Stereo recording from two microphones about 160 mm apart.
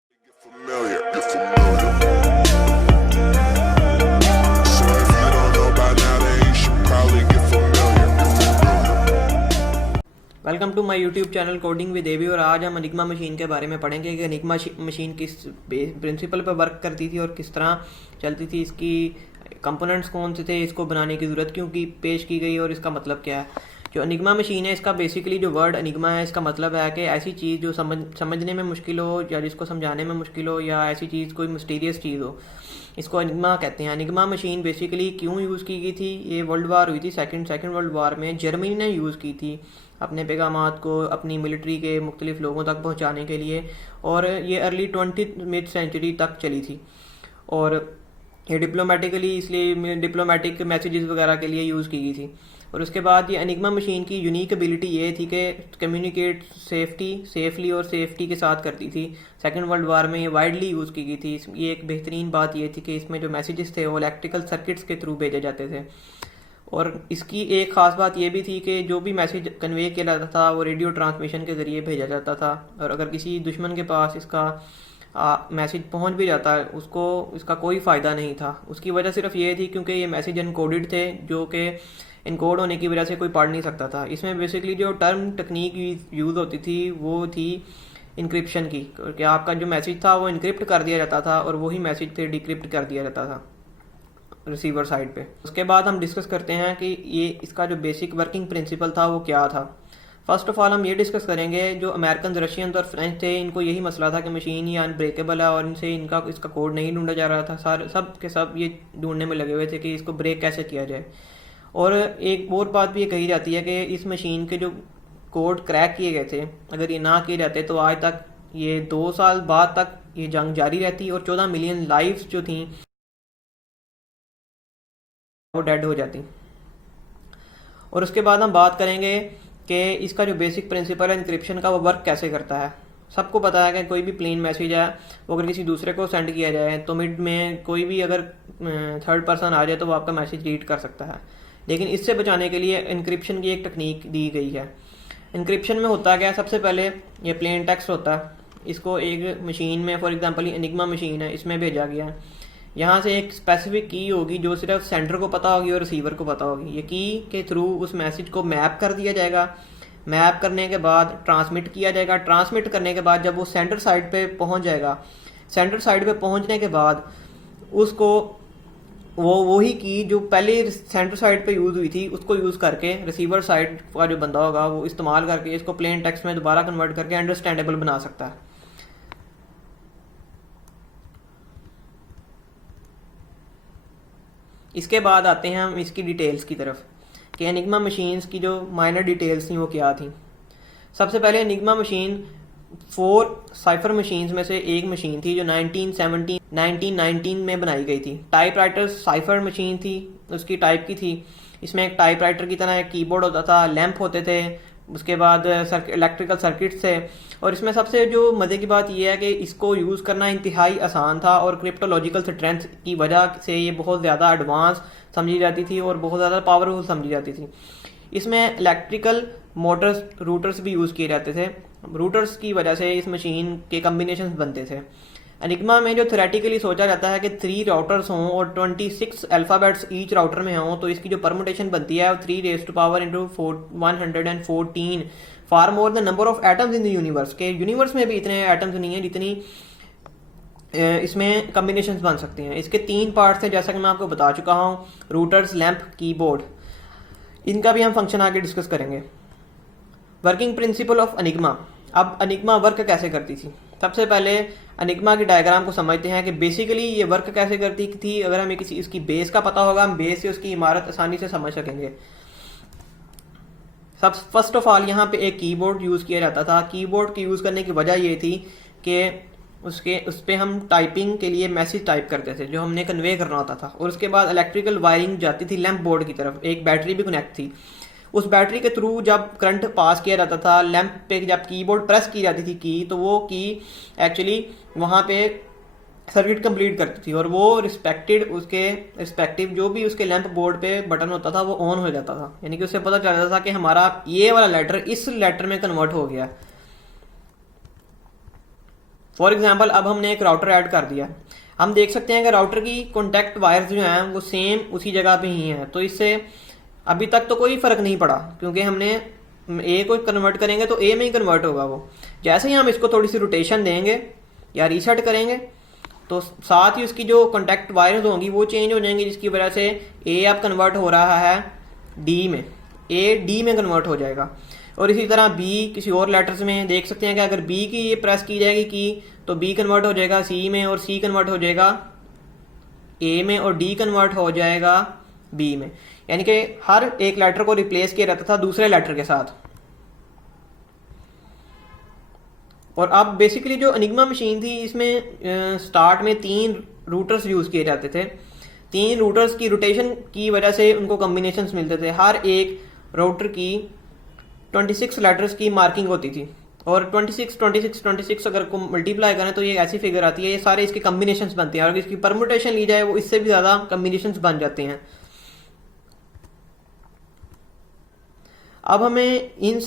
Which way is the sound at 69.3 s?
30° right (ahead or behind).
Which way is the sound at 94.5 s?
30° right (ahead or behind).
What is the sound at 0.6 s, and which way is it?
Music, centre (ahead or behind).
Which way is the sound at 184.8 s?
35° right (ahead or behind).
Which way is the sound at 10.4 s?
35° right (ahead or behind).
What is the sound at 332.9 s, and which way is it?
Speech, 35° right (ahead or behind).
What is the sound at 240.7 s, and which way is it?
Speech, 30° right (ahead or behind).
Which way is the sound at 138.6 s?
35° right (ahead or behind).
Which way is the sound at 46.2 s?
30° right (ahead or behind).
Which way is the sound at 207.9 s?
35° right (ahead or behind).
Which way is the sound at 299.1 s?
35° right (ahead or behind).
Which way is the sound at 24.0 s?
40° right (ahead or behind).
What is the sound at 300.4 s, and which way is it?
Speech, 30° right (ahead or behind).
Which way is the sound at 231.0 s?
30° right (ahead or behind).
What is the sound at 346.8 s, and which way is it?
Speech, 35° right (ahead or behind).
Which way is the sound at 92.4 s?
35° right (ahead or behind).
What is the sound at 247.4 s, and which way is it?
Speech, 30° right (ahead or behind).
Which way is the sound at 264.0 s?
30° right (ahead or behind).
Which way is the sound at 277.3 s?
35° right (ahead or behind).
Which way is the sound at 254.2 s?
30° right (ahead or behind).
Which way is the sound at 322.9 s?
30° right (ahead or behind).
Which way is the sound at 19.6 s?
35° right (ahead or behind).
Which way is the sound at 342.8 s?
30° right (ahead or behind).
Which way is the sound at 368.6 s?
30° right (ahead or behind).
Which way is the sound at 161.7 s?
30° right (ahead or behind).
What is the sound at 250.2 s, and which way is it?
Speech, 30° right (ahead or behind).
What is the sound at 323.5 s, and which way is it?
Speech, 35° right (ahead or behind).